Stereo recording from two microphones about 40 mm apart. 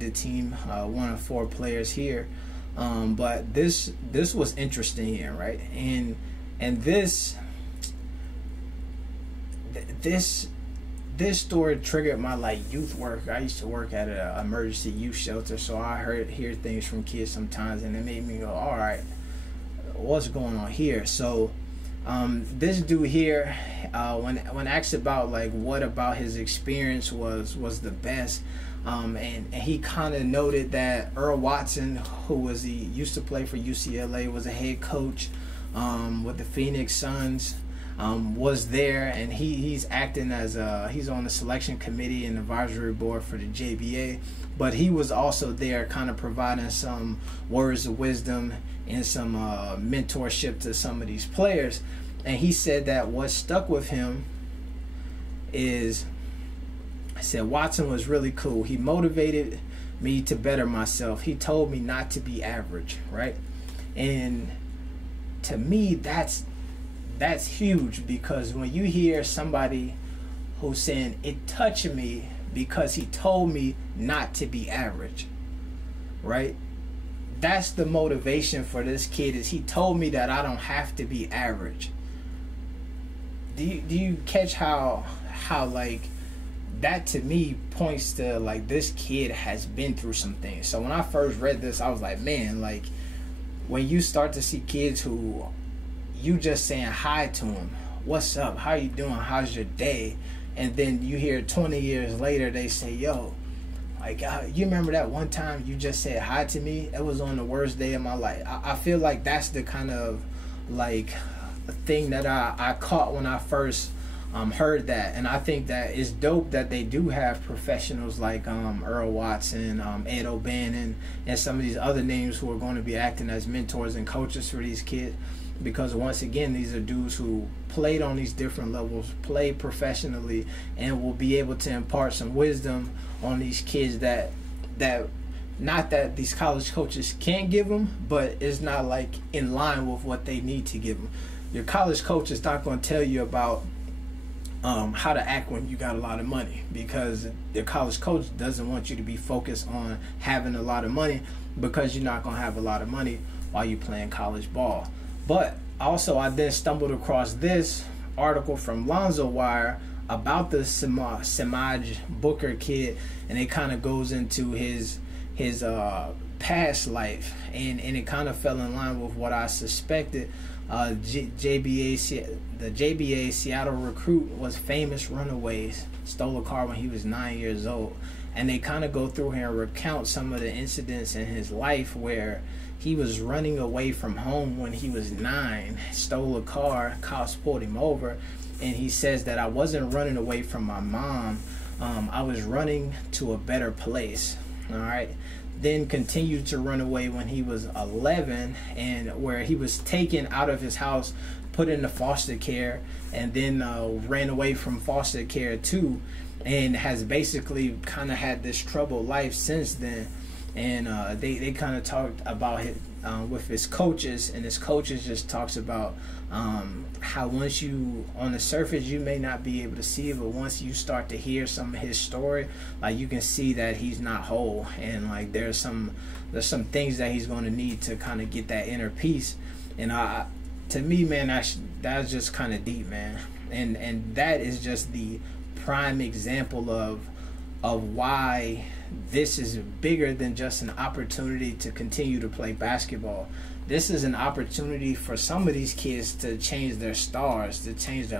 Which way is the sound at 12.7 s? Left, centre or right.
Right.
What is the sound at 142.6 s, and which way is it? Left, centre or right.
A man's voice, left.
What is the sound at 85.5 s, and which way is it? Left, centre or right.
Speech, centre.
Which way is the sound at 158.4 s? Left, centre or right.
Left.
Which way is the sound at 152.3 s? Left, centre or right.
Right.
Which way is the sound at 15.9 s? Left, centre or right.
Centre.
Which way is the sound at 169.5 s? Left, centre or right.
Left.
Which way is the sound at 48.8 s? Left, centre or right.
Left.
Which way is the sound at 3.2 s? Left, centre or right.
Left.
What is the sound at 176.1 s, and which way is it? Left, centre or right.
Speech, left.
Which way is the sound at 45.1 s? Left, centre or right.
Left.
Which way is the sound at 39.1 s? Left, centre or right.
Centre.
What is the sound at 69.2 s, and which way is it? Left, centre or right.
A man's voice, right.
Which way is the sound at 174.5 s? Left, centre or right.
Left.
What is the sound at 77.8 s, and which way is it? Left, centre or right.
Speech, centre.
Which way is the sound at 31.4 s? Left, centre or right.
Centre.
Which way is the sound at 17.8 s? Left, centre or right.
Right.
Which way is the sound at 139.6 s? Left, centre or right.
Left.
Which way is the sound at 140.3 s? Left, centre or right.
Left.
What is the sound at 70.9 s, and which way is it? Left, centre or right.
A man's voice, right.